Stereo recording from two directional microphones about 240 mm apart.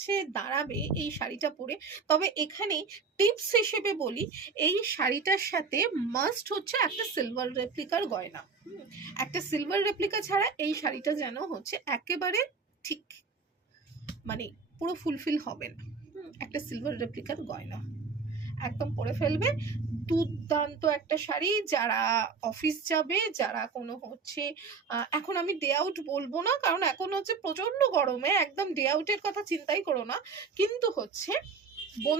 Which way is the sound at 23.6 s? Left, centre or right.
Centre.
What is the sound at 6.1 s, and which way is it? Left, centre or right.
Speech, right.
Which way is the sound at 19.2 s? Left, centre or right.
Centre.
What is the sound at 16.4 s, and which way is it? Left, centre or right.
A woman's voice, centre.